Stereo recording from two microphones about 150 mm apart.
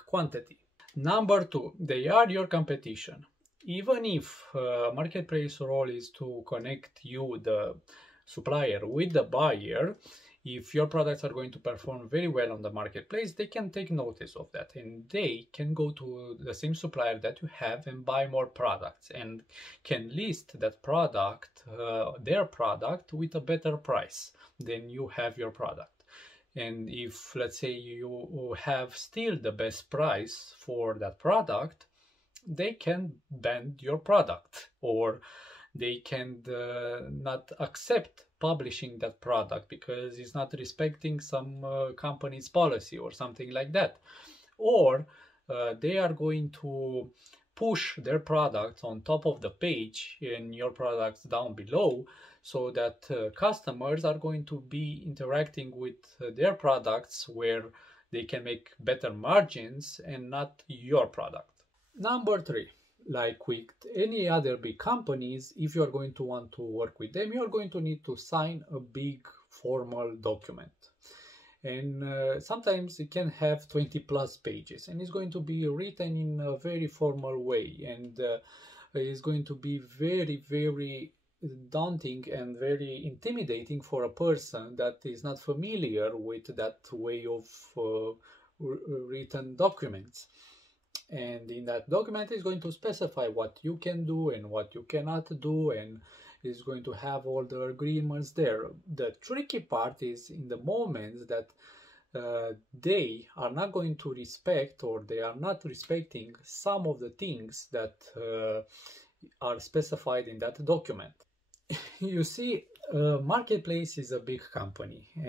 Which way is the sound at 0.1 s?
15° right (ahead or behind).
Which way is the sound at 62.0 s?
25° right (ahead or behind).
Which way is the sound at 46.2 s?
Centre (ahead or behind).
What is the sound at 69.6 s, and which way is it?
Speech, 20° right (ahead or behind).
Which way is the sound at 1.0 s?
5° right (ahead or behind).